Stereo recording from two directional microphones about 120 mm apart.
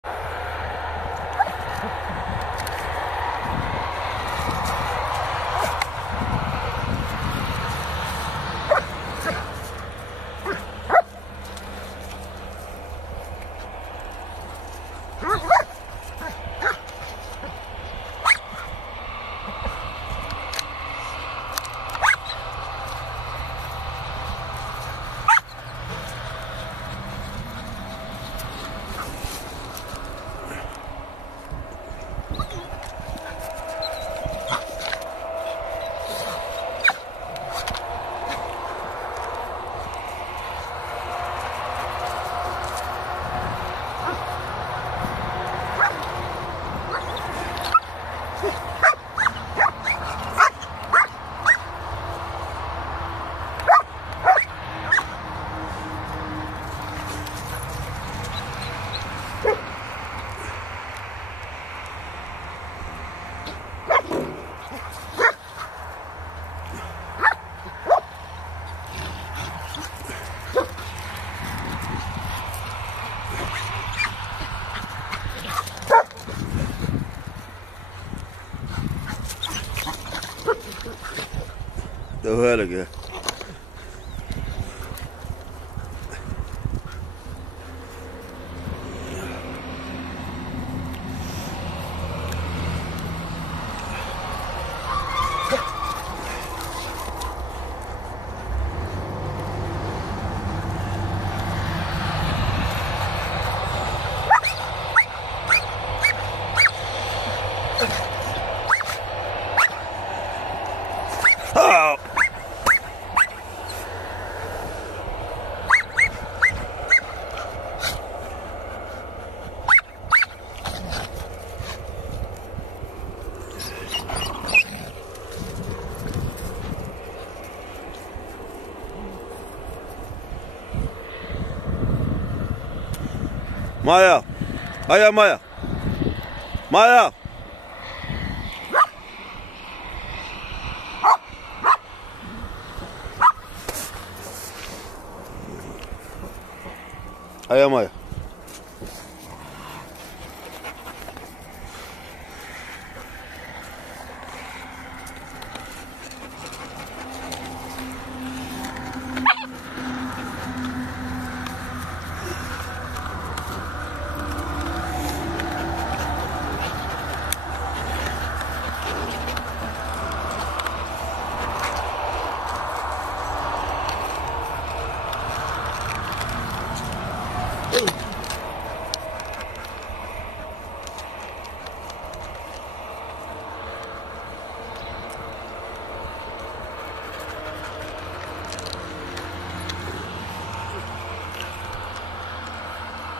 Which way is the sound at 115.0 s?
60° left (ahead or behind).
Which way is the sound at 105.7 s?
50° left (ahead or behind).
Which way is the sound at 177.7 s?
35° left (ahead or behind).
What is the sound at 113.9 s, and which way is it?
Vehicle, 30° left (ahead or behind).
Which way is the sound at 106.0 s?
30° left (ahead or behind).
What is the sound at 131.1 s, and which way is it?
Vehicle, 35° left (ahead or behind).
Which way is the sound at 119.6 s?
40° left (ahead or behind).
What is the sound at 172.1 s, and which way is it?
Clip-clop, 30° left (ahead or behind).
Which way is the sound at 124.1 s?
90° left.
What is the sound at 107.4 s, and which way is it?
Vehicle, 70° left (ahead or behind).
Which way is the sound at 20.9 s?
40° left (ahead or behind).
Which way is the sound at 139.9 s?
85° left.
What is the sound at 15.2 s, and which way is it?
Dog, 25° left (ahead or behind).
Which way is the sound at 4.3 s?
10° left (ahead or behind).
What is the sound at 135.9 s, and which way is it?
Vehicle, 35° left (ahead or behind).